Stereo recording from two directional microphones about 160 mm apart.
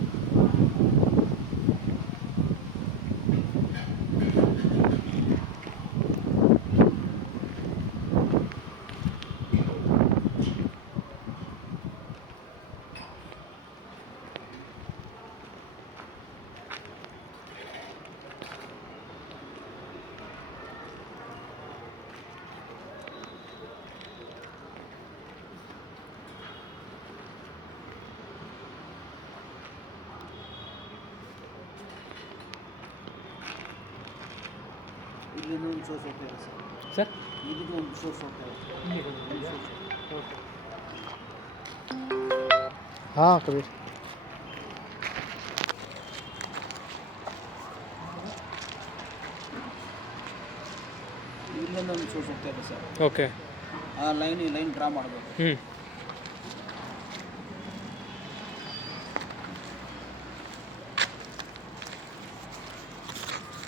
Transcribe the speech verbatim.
ಇಲ್ಲಿಂದ ಒಂದು ಸೋರ್ಸ್ ಹೋಗ್ತೇವೆ ಸರ್ ಸರ್ ಇಲ್ಲಿಗೆ ಒಂದು ಸೋರ್ಸ್ ಹೋಗ್ತೇವೆ ಇಲ್ಲಿಗೆ ಒಂದು ಸೋರ್ಸ್ ಓಕೆ ಹಾಂ ಕಬೀರ್ ಇಲ್ಲಿಂದ ಒಂದು ಸೋರ್ಸ್ ಹೋಗ್ತೇವೆ ಸರ್ ಓಕೆ ಆ ಲೈನ್ ಈ ಲೈನ್ ಡ್ರಾ ಮಾಡಬೇಕು ಹ್ಞೂ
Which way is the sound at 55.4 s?
50° left (ahead or behind).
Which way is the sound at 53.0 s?
45° left (ahead or behind).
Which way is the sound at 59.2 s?
90° right.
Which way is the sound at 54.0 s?
10° left (ahead or behind).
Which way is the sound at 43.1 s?
30° left (ahead or behind).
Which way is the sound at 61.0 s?
90° right.